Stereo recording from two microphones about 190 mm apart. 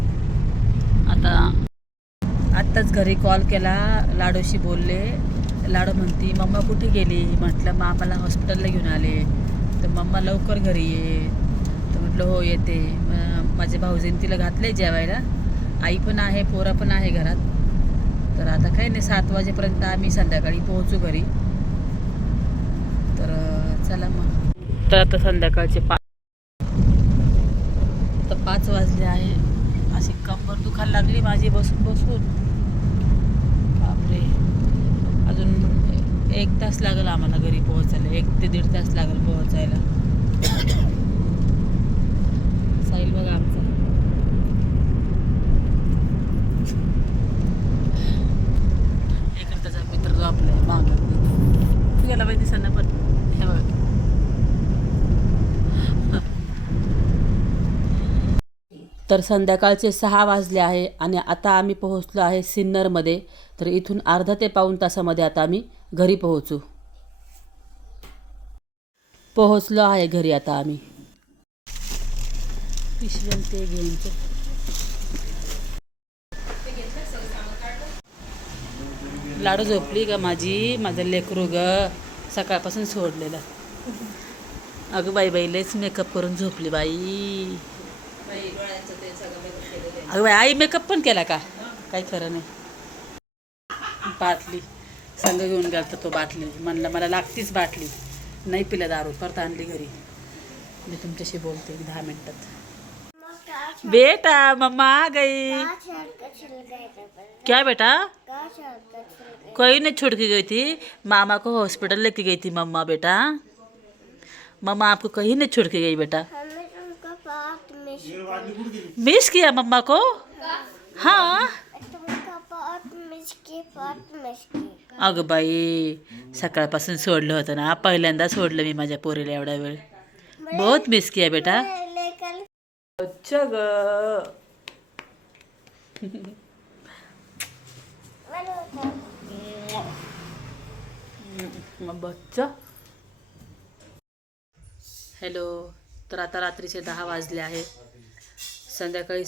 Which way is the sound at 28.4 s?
5° left (ahead or behind).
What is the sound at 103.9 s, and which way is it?
Speech, 5° right (ahead or behind).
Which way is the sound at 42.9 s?
30° right (ahead or behind).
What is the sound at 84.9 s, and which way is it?
Speech, 5° right (ahead or behind).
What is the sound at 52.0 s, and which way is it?
Vehicle, 15° right (ahead or behind).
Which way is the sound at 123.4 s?
5° left (ahead or behind).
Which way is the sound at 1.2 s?
Centre (ahead or behind).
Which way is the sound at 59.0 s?
25° right (ahead or behind).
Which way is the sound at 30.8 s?
10° left (ahead or behind).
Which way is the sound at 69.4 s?
30° right (ahead or behind).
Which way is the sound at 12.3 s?
10° left (ahead or behind).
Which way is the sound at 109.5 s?
5° left (ahead or behind).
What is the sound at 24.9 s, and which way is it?
Speech, 5° left (ahead or behind).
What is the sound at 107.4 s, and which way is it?
Speech, 5° left (ahead or behind).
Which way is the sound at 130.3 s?
10° left (ahead or behind).